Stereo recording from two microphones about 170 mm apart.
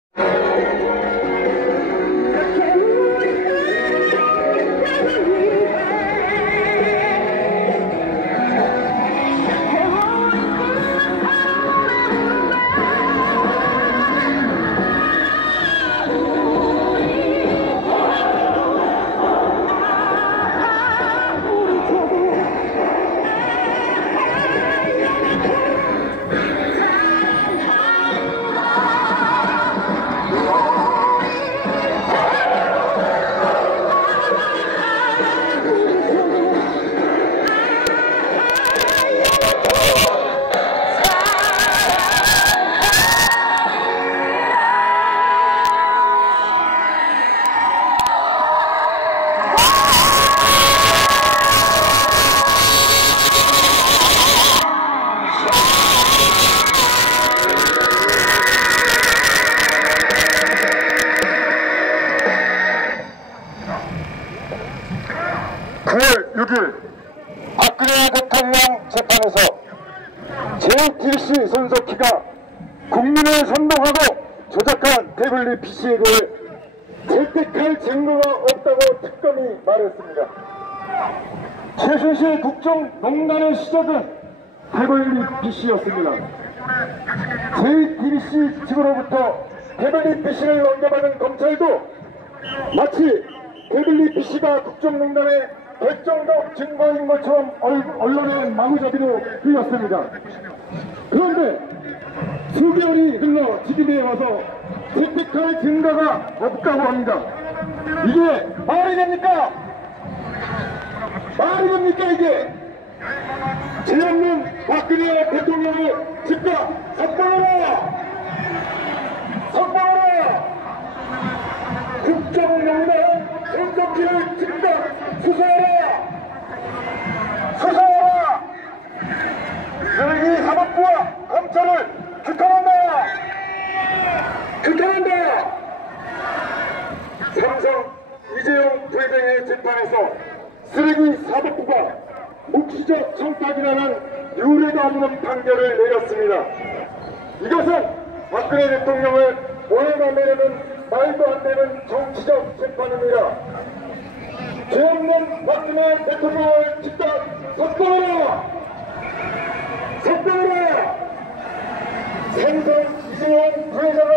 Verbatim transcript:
구월 육일 박근혜 대통령 재판에서 제이티씨 손석희가 국민을 선동하고 조작한 태블릿 피씨에 대해 채택할 증거가 없다고 특검이 말했습니다. 최순실 국정농단의 시작은 태블릿 피씨였습니다. 제이티씨 측으로부터 태블릿 피씨를 넘겨받은 검찰도 마치 태블릿 피씨가 국정농단의 결정적 증거인 것처럼 언론에 마구잡이로 흘렸습니다. 그런데 수개월이 흘러 지금에 와서 채택할 증거가 없다고 합니다. 이게 말이 됩니까? 말이 됩니까 이게? 죄 없는 박근혜 대통령을 즉각 석방하라! 석방하라! 국정농단 손석희를 즉각 수사하라! 수사하라! 여기 사법부와 검찰을 규탄한다! 규탄한다! 삼성 이재용 부회장의 재판에서 쓰레기 사법부가 묵시적 청탁이라는 유례가 없는 판결을 내렸습니다. 이것은 박근혜 대통령을 모해가내려는 말도 안 되는 정치적 재판입니다. 죄 없는 박근혜 대통령을 즉각 석방하라! 석방하라! 삼성 이재용 부회장을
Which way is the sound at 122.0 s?
70° right (ahead or behind).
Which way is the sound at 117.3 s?
50° right (ahead or behind).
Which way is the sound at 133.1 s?
60° left (ahead or behind).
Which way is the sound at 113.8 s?
50° right (ahead or behind).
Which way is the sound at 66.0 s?
10° right (ahead or behind).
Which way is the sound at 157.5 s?
35° right (ahead or behind).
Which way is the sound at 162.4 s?
50° right (ahead or behind).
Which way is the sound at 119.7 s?
55° right (ahead or behind).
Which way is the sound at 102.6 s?
40° right (ahead or behind).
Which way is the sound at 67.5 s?
30° right (ahead or behind).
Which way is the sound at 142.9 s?
35° right (ahead or behind).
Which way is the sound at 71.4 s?
25° right (ahead or behind).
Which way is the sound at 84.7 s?
15° right (ahead or behind).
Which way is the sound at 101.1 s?
30° right (ahead or behind).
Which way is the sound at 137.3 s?
70° left (ahead or behind).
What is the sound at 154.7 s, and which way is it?
A man's voice, 35° right (ahead or behind).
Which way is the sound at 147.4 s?
5° left (ahead or behind).